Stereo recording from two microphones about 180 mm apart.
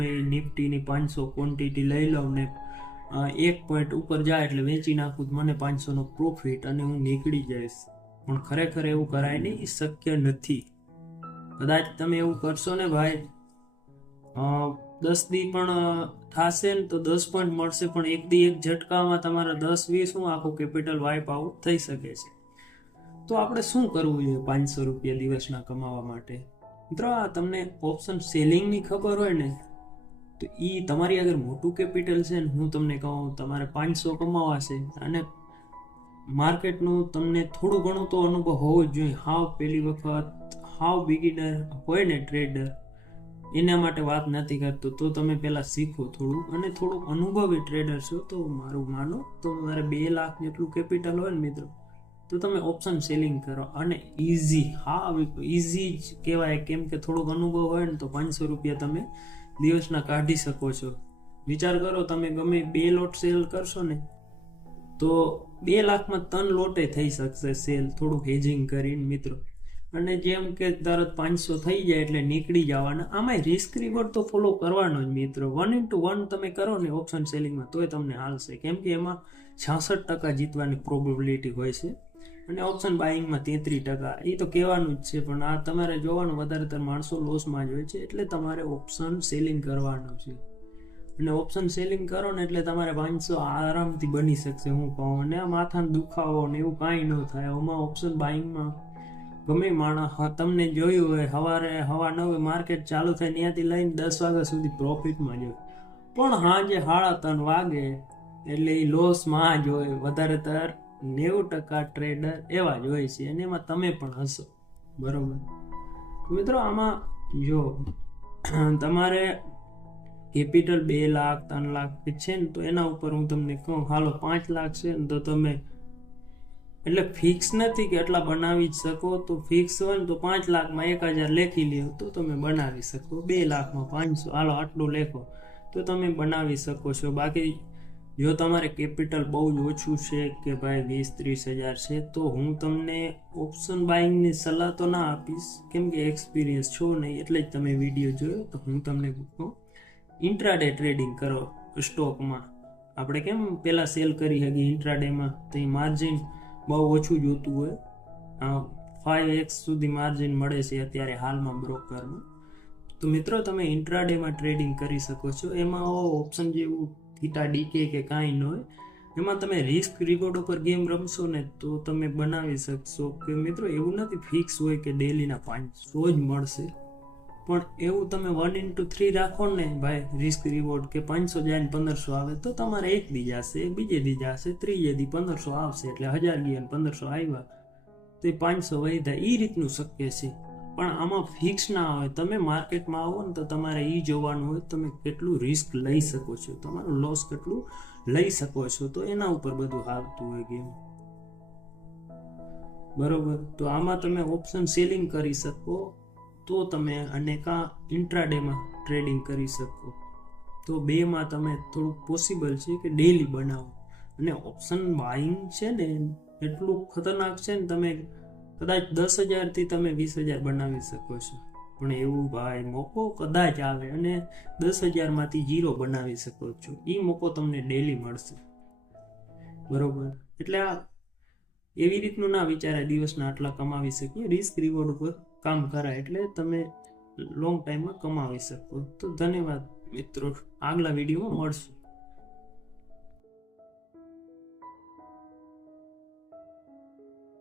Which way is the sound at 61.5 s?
20° left (ahead or behind).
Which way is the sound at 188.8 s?
15° left (ahead or behind).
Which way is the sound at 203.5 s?
15° left (ahead or behind).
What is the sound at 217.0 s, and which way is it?
Speech, 15° left (ahead or behind).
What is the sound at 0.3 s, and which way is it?
Speech, 15° left (ahead or behind).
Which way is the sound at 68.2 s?
15° left (ahead or behind).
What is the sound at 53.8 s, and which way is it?
Speech, 15° left (ahead or behind).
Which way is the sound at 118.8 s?
15° left (ahead or behind).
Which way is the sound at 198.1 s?
15° left (ahead or behind).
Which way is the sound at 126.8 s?
15° left (ahead or behind).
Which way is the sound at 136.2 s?
15° left (ahead or behind).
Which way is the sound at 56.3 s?
15° left (ahead or behind).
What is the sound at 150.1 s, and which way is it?
Speech, 15° left (ahead or behind).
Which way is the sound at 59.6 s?
15° left (ahead or behind).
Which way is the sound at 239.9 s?
10° left (ahead or behind).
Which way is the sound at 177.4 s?
15° left (ahead or behind).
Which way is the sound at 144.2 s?
15° left (ahead or behind).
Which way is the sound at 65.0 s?
15° left (ahead or behind).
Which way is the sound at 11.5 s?
15° left (ahead or behind).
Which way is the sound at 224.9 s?
15° left (ahead or behind).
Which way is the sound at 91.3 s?
15° left (ahead or behind).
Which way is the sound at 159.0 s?
15° left (ahead or behind).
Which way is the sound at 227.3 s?
20° left (ahead or behind).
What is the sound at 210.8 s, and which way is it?
Speech, 15° left (ahead or behind).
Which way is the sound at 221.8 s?
15° left (ahead or behind).